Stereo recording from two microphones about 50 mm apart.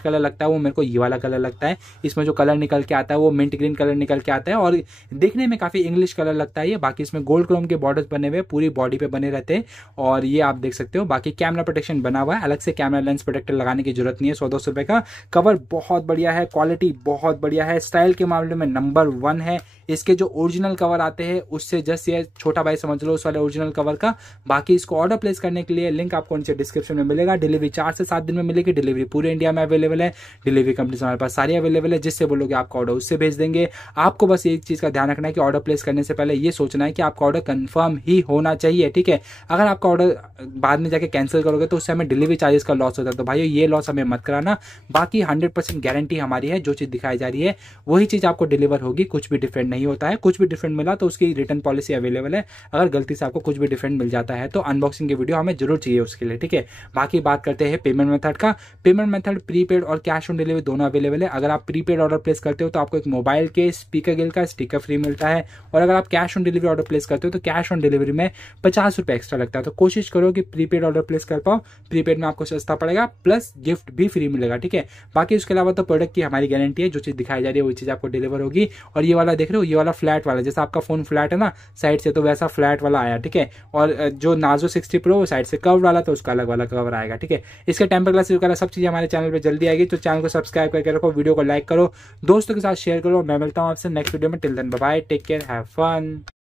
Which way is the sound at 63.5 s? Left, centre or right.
Centre.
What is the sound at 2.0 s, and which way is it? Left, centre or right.
Speech, right.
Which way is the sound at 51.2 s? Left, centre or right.
Left.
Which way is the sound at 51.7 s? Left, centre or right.
Centre.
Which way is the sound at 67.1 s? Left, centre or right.
Centre.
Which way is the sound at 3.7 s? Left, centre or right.
Left.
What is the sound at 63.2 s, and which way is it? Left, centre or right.
Speech, centre.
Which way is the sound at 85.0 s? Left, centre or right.
Centre.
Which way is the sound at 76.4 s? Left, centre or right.
Left.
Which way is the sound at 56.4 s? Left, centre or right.
Right.